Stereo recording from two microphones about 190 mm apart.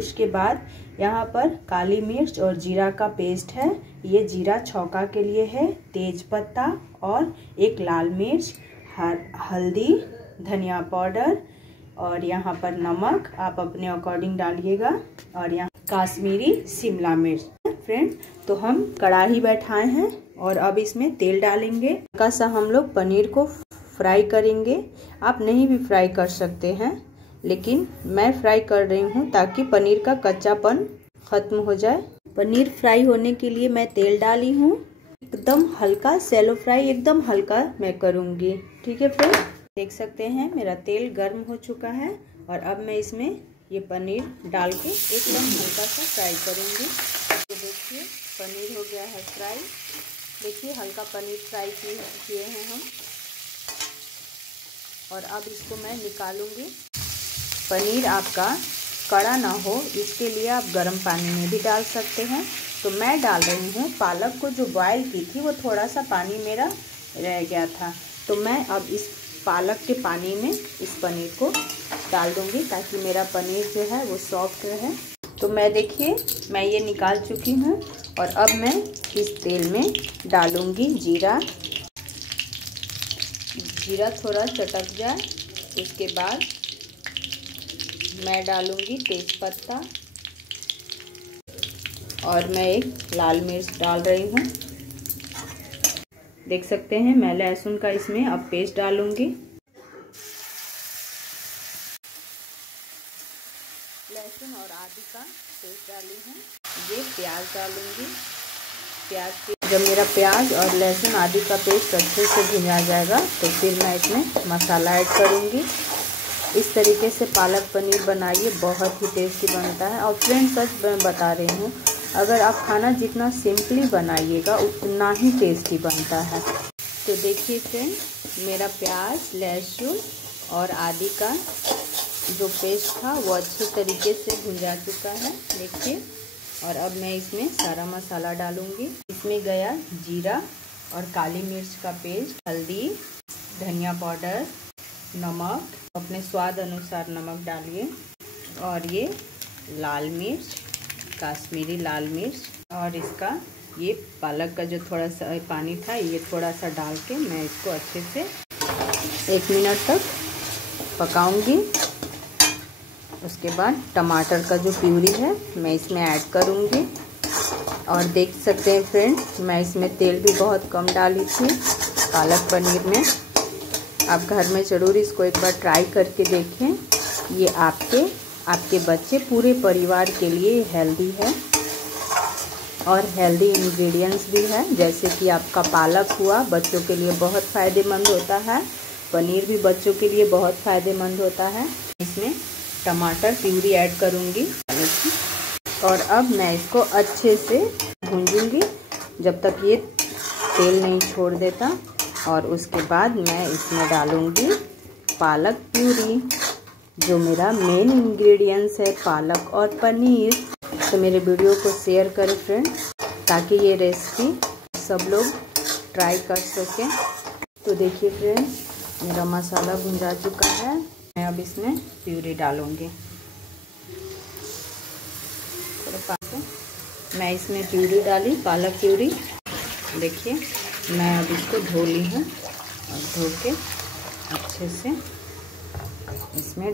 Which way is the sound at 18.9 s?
15° left (ahead or behind).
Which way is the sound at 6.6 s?
Centre (ahead or behind).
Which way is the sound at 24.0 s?
25° left (ahead or behind).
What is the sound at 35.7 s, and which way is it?
A woman's voice, 25° left (ahead or behind).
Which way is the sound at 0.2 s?
10° right (ahead or behind).